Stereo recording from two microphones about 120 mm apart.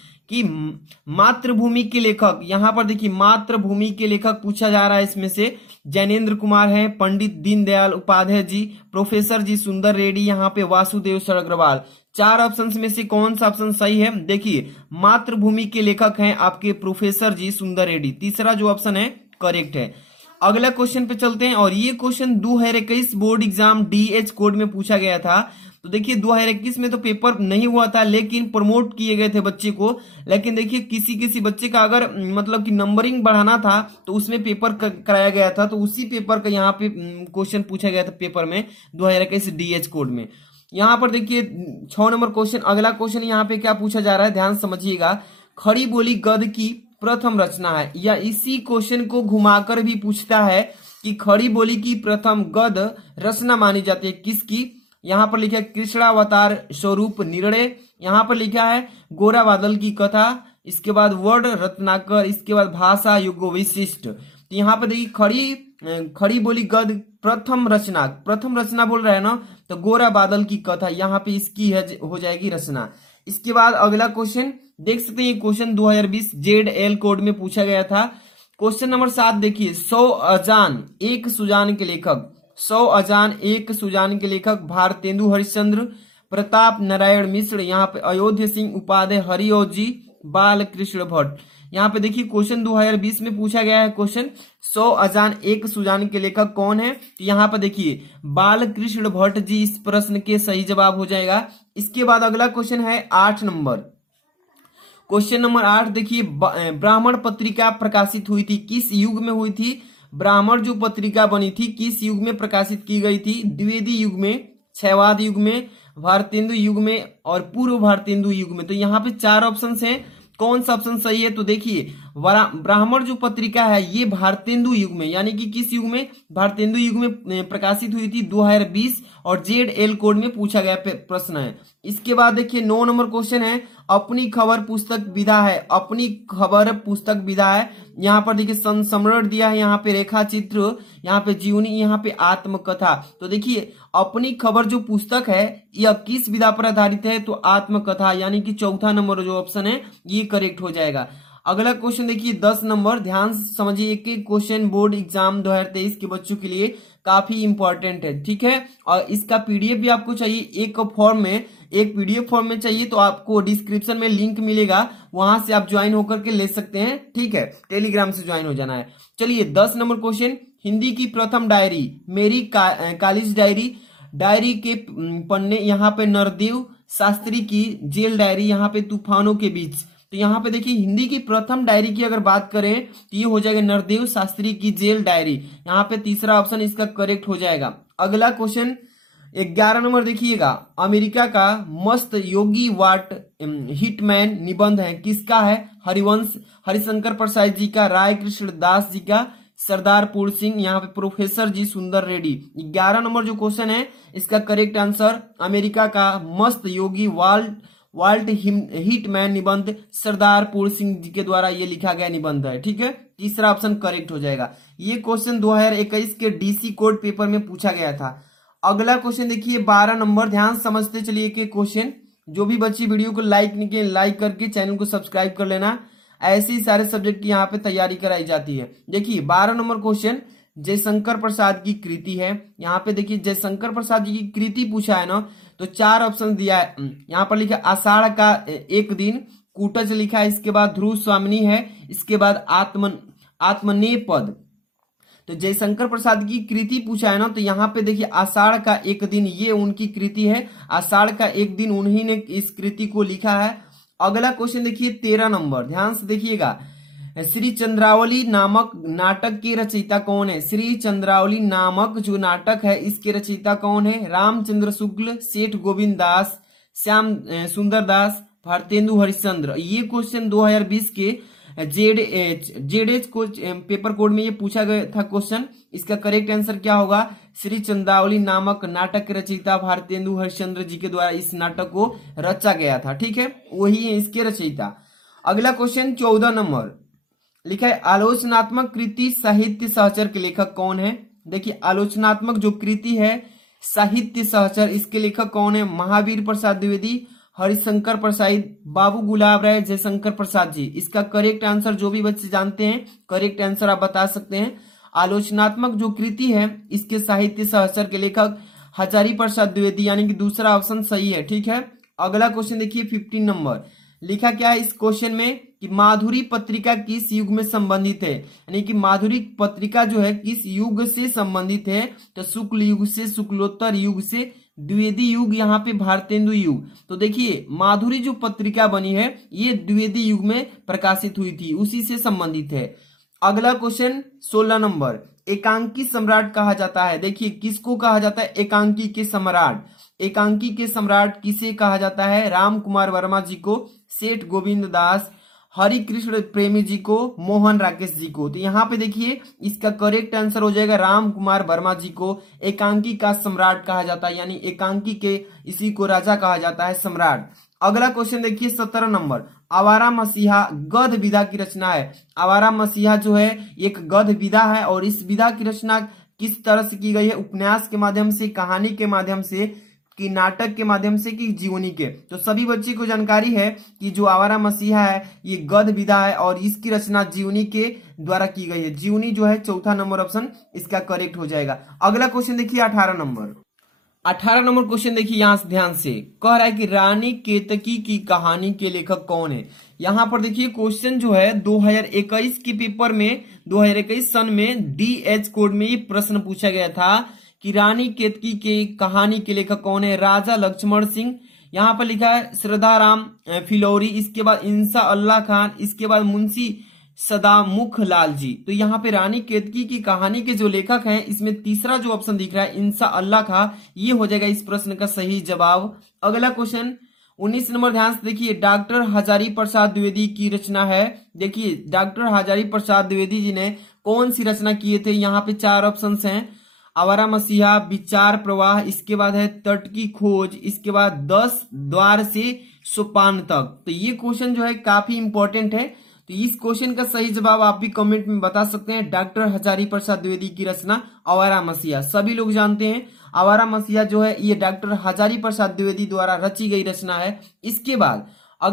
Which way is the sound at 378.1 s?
30° left (ahead or behind).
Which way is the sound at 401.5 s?
50° left (ahead or behind).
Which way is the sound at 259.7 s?
40° left (ahead or behind).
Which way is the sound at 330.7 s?
45° left (ahead or behind).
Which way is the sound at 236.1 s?
40° left (ahead or behind).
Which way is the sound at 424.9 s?
45° left (ahead or behind).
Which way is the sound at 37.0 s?
75° left (ahead or behind).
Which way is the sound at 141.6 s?
45° left (ahead or behind).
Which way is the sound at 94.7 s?
45° left (ahead or behind).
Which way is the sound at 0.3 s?
60° left (ahead or behind).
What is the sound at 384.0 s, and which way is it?
A man's voice, 50° left (ahead or behind).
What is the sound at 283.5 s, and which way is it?
Speech, 40° left (ahead or behind).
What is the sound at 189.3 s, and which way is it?
Speech, 35° left (ahead or behind).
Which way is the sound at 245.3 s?
40° left (ahead or behind).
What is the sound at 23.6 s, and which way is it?
Speech, 70° left (ahead or behind).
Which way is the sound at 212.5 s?
40° left (ahead or behind).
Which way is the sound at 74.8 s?
55° left (ahead or behind).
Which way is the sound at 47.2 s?
50° left (ahead or behind).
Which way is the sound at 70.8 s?
45° left (ahead or behind).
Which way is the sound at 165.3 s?
45° left (ahead or behind).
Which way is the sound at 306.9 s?
40° left (ahead or behind).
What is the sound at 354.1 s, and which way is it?
Speech, 40° left (ahead or behind).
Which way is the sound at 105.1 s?
50° left (ahead or behind).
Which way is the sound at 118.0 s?
55° left (ahead or behind).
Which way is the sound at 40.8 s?
45° left (ahead or behind).